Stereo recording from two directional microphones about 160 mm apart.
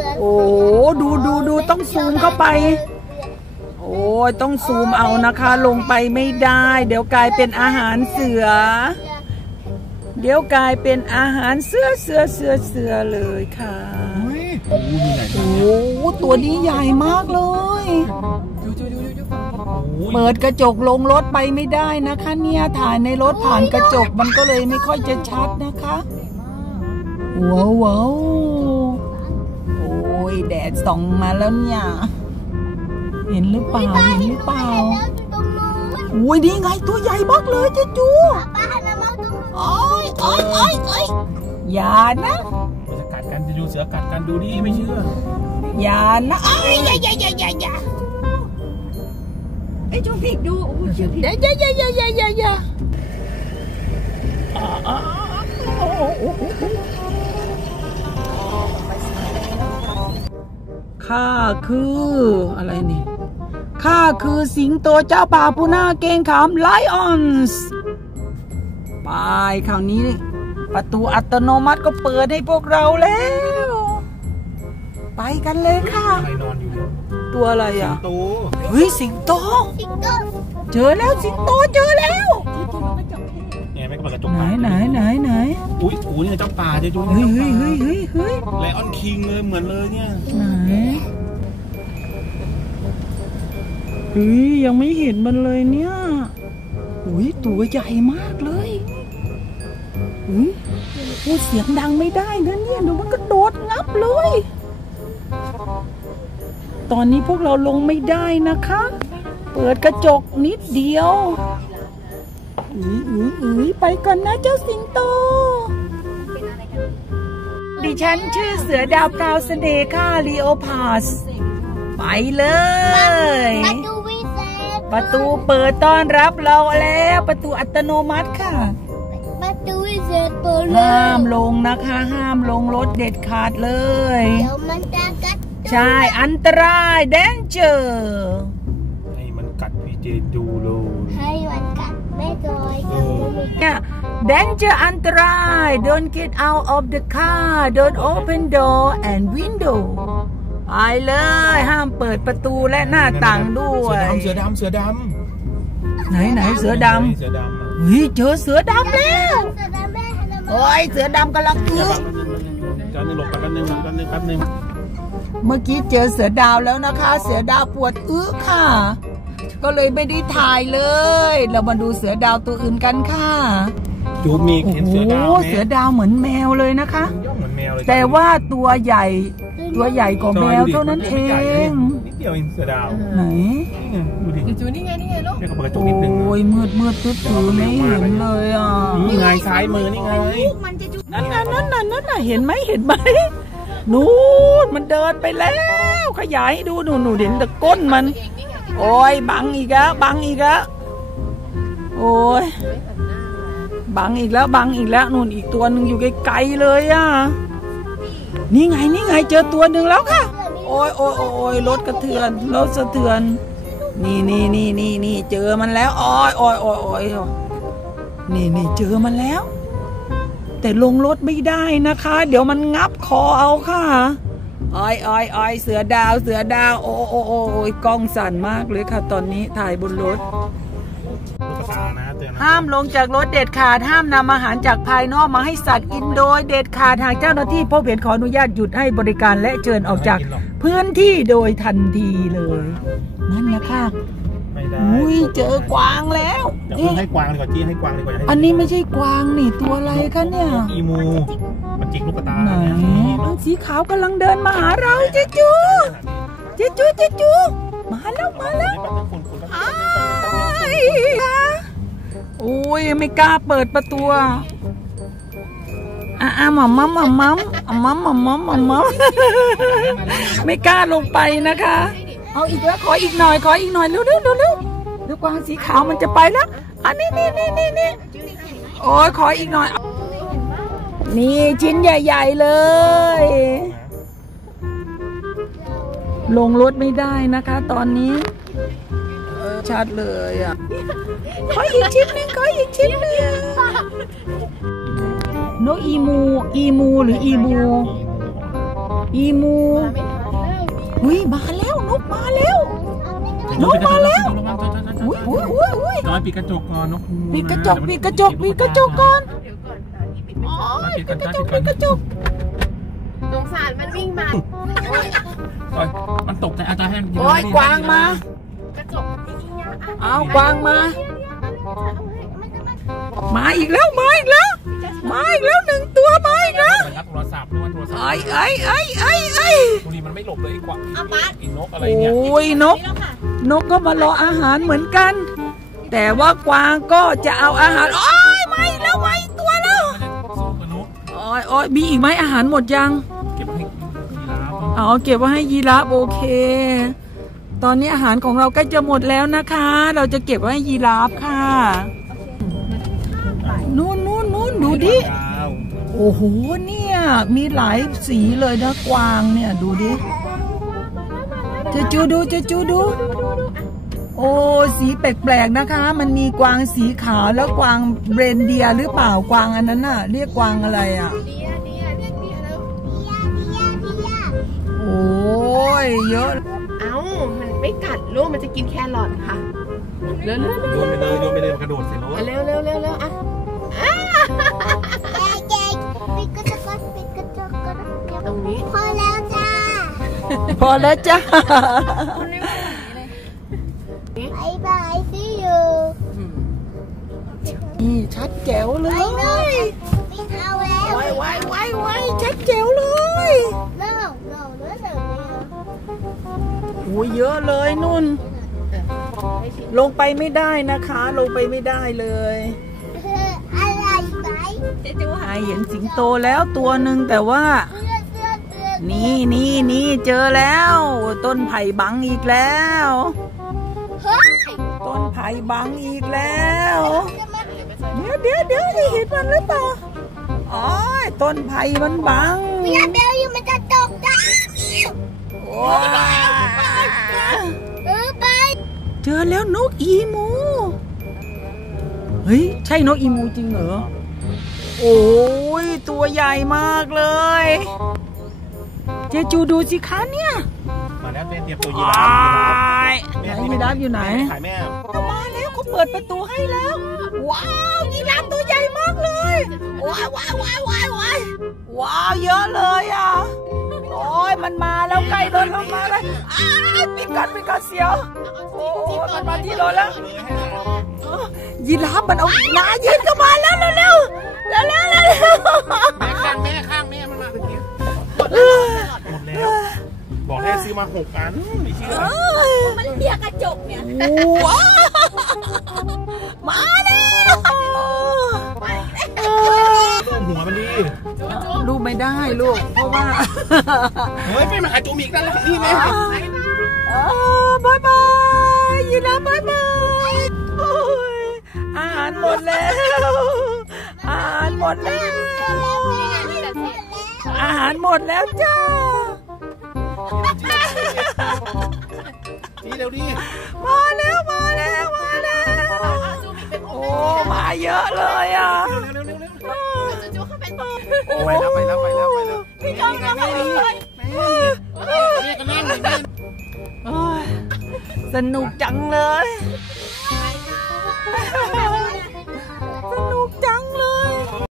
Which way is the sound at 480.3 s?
10° right (ahead or behind).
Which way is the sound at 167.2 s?
20° left (ahead or behind).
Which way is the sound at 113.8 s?
25° right (ahead or behind).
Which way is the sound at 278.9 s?
10° left (ahead or behind).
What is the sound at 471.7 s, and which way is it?
Speech, 15° right (ahead or behind).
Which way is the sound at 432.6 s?
70° right (ahead or behind).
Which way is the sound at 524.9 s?
10° left (ahead or behind).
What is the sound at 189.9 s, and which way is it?
Speech, 15° left (ahead or behind).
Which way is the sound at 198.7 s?
Centre (ahead or behind).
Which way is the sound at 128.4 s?
20° right (ahead or behind).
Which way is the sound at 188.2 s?
10° right (ahead or behind).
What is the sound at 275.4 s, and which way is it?
Speech, 15° left (ahead or behind).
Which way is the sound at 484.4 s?
35° right (ahead or behind).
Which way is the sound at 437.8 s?
70° right (ahead or behind).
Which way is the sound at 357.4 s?
10° left (ahead or behind).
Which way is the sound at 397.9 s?
5° left (ahead or behind).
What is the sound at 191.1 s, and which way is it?
Music, centre (ahead or behind).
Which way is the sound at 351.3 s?
Centre (ahead or behind).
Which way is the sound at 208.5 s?
Centre (ahead or behind).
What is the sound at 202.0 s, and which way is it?
Music, 20° right (ahead or behind).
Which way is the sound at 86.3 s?
40° left (ahead or behind).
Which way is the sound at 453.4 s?
5° left (ahead or behind).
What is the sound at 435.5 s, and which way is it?
Music, 35° right (ahead or behind).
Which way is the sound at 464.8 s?
5° right (ahead or behind).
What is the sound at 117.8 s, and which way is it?
Speech, 5° right (ahead or behind).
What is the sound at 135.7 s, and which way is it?
Speech, 10° right (ahead or behind).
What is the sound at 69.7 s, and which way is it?
Speech, 20° left (ahead or behind).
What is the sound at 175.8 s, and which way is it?
Speech, 20° right (ahead or behind).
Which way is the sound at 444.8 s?
Centre (ahead or behind).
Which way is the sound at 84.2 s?
5° right (ahead or behind).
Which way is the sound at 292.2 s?
Centre (ahead or behind).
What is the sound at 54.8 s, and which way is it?
Music, 10° right (ahead or behind).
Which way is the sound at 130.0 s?
10° left (ahead or behind).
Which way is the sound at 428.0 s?
15° right (ahead or behind).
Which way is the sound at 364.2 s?
10° left (ahead or behind).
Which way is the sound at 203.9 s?
10° right (ahead or behind).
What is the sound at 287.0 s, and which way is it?
Speech, 10° left (ahead or behind).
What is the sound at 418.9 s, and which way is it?
Speech, 5° right (ahead or behind).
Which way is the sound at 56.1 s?
65° left (ahead or behind).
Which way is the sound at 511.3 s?
Centre (ahead or behind).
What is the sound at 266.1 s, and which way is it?
Speech, centre (ahead or behind).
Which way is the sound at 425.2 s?
15° right (ahead or behind).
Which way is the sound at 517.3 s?
Centre (ahead or behind).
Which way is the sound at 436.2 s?
30° right (ahead or behind).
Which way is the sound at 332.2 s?
Centre (ahead or behind).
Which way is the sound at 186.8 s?
Centre (ahead or behind).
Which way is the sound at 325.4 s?
Centre (ahead or behind).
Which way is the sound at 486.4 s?
25° right (ahead or behind).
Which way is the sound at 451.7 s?
10° right (ahead or behind).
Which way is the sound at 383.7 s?
5° right (ahead or behind).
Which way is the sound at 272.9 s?
Centre (ahead or behind).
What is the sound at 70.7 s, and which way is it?
Speech, 5° left (ahead or behind).